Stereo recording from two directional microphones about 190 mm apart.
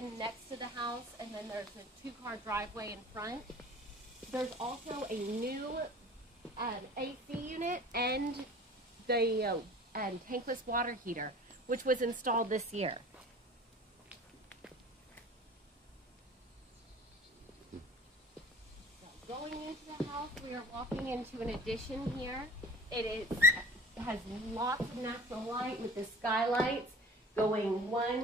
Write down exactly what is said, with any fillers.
next to the house, and then there's a two-car driveway in front. There's also a new um, A C unit and the uh, um, tankless water heater, which was installed this year. So going into the house, we are walking into an addition here. It is it has lots of natural light with the skylights going one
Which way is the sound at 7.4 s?
40° right (ahead or behind).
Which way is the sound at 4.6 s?
30° right (ahead or behind).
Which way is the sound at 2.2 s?
15° right (ahead or behind).